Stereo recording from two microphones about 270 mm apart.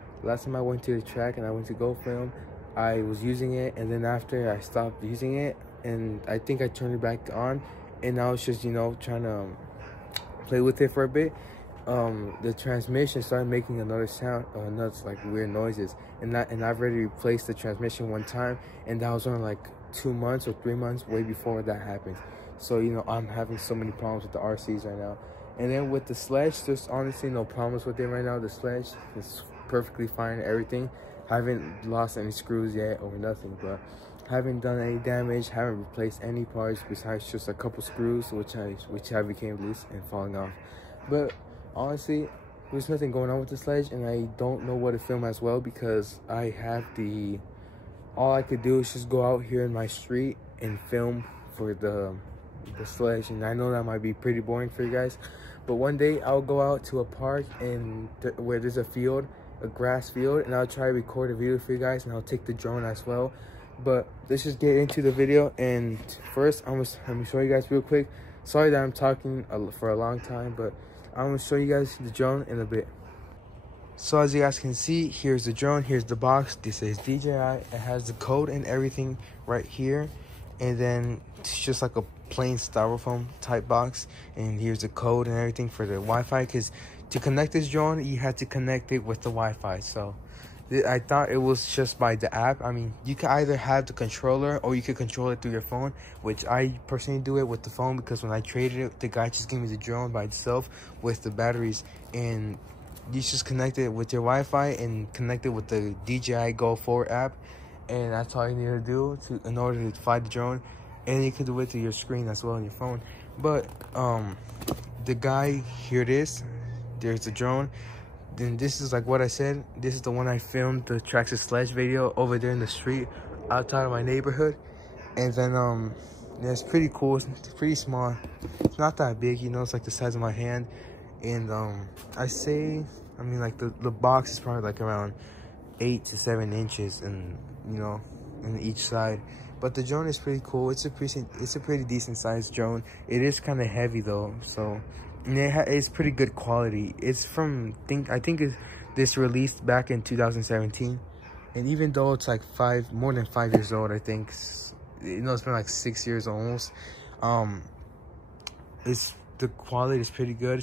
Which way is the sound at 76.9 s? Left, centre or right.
Centre.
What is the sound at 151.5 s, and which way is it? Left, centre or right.
A man's voice, centre.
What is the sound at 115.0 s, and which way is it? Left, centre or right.
Speech, centre.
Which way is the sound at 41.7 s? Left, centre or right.
Centre.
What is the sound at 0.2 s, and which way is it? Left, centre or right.
Speech, centre.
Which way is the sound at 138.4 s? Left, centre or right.
Centre.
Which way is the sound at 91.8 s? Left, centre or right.
Centre.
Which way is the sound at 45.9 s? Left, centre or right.
Centre.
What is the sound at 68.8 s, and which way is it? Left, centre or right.
Speech, centre.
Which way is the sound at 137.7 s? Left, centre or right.
Centre.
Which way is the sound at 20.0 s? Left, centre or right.
Centre.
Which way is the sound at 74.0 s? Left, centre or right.
Centre.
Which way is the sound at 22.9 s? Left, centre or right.
Centre.